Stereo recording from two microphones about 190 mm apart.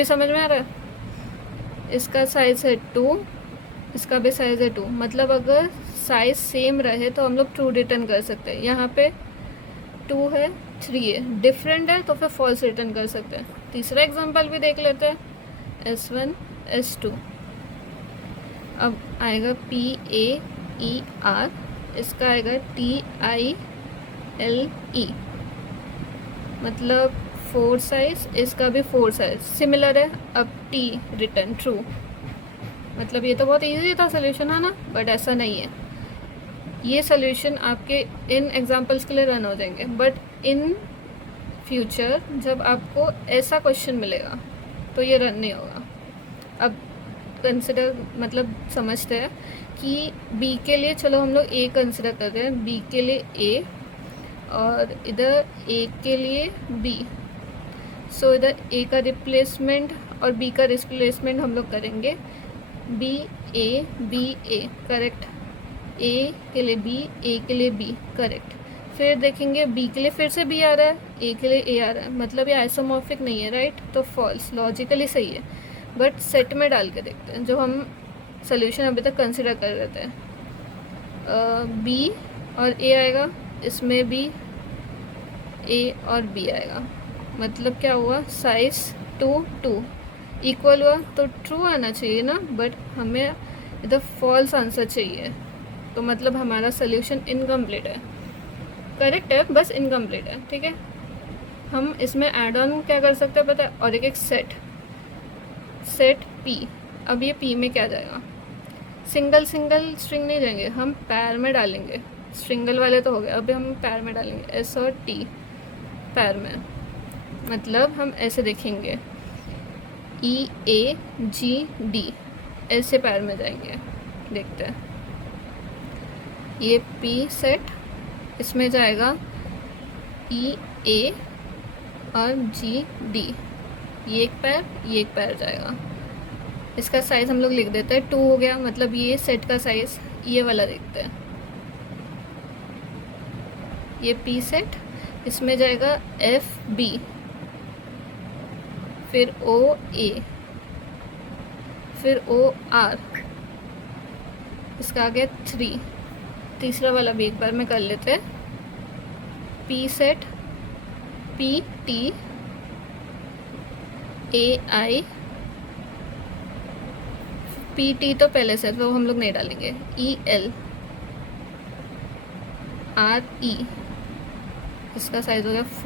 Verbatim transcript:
समझ में आ रहा है। इसका साइज़ है टू, इसका भी साइज़ है टू, मतलब अगर साइज़ सेम रहे तो हम लोग ट्रू रिटर्न कर सकते हैं। यहाँ पे टू है, थ्री है, डिफरेंट है तो फिर फॉल्स रिटर्न कर सकते हैं। तीसरा एग्जांपल भी देख लेते हैं, एस वन एस टू। अब आएगा पी ए ई आर, इसका आएगा टी आई एल ई, मतलब फोर साइज, इसका भी फोर साइज सिमिलर है। अब टी रिटर्न ट्रू, मतलब ये तो बहुत इजी था सोल्यूशन, है ना, बट ऐसा नहीं है। ये सोल्यूशन आपके इन एग्जांपल्स के लिए रन हो जाएंगे, बट इन फ्यूचर जब आपको ऐसा क्वेश्चन मिलेगा तो ये रन नहीं होगा। अब कंसिडर मतलब समझते हैं कि बी के लिए चलो हम लोग ए कंसिडर करते हैं, बी के लिए ए और इधर ए के लिए बी। सो so, इधर ए का रिप्लेसमेंट और बी का रिप्लेसमेंट हम लोग करेंगे, B A B A correct, ए के लिए बी, ए के लिए बी करेक्ट। फिर देखेंगे बी के लिए फिर से बी आ रहा है, ए के लिए ए आ रहा है, मतलब ये आइसोमॉर्फिक नहीं है, राइट, तो फॉल्स, लॉजिकली सही है। बट सेट में डाल के देखते हैं जो हम सोल्यूशन अभी तक कंसिडर कर रहे थे। बी और ए आएगा, इसमें भी ए और बी आएगा, मतलब क्या हुआ, साइज टू टू इक्वल हुआ तो ट्रू आना चाहिए ना, बट हमें इधर फॉल्स आंसर चाहिए, तो मतलब हमारा सोल्यूशन इनकम्प्लीट है। करेक्ट है, बस इनकम्प्लीट है, ठीक है। हम इसमें ऐड ऑन क्या कर सकते हैं पता है, और एक एक सेट सेट पी। अब ये पी में क्या जाएगा, सिंगल सिंगल स्ट्रिंग नहीं देंगे, हम पैर में डालेंगे, स्ट्रिंगल वाले तो हो गए, अभी हम पैर में डालेंगे, एस और टी पैर में, मतलब हम ऐसे देखेंगे ई ए जी डी, ऐसे पैर में जाएंगे। देखते हैं, ये पी सेट, इसमें जाएगा ई ए और जी डी, ये एक पैर ये एक पैर जाएगा। इसका साइज़ हम लोग लिख देते हैं, टू हो गया, मतलब ये सेट का साइज़ ये वाला देखते हैं, ये पी सेट, इसमें जाएगा एफ बी, फिर ओ ए, फिर ओ आर, इसका आ गया थ्री। तीसरा वाला भी एक बार में कर लेते हैं, पी सेट, पी टी, ए आई, पी टी तो पहले से वो हम लोग नहीं डालेंगे, ई एल, आर ई, इसका साइज हो गया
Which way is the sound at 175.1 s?
45° left (ahead or behind).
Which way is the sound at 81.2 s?
45° left (ahead or behind).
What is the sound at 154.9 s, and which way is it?
A woman's voice, 45° left (ahead or behind).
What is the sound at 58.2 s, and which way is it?
A woman's voice, 45° left (ahead or behind).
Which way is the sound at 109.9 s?
45° left (ahead or behind).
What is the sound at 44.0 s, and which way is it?
Speech, 40° left (ahead or behind).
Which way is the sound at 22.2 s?
40° left (ahead or behind).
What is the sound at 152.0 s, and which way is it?
A woman's voice, 45° left (ahead or behind).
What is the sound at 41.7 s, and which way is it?
A woman's voice, 45° left (ahead or behind).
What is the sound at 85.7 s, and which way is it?
Speech, 45° left (ahead or behind).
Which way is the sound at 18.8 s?
40° left (ahead or behind).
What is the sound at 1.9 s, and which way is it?
A woman's voice, 45° left (ahead or behind).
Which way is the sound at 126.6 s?
45° left (ahead or behind).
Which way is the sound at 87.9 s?
45° left (ahead or behind).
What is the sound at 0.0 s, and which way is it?
A woman's voice, 40° left (ahead or behind).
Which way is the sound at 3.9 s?
45° left (ahead or behind).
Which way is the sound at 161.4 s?
45° left (ahead or behind).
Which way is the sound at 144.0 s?
45° left (ahead or behind).